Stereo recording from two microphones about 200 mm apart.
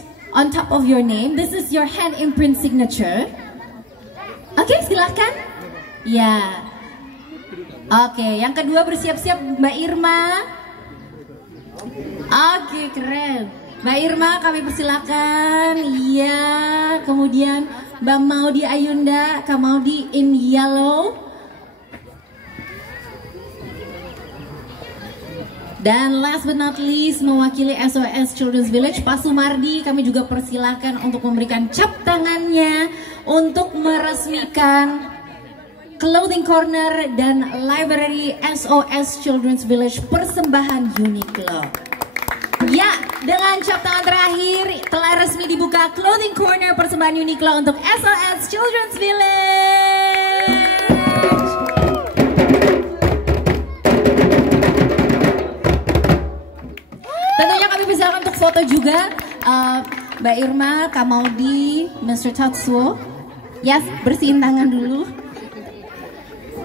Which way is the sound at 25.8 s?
65° right (ahead or behind).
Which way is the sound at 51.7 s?
45° right (ahead or behind).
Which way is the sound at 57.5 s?
70° right (ahead or behind).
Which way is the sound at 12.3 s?
65° right (ahead or behind).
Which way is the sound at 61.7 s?
65° right (ahead or behind).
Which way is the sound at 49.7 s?
60° right (ahead or behind).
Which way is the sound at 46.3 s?
65° right (ahead or behind).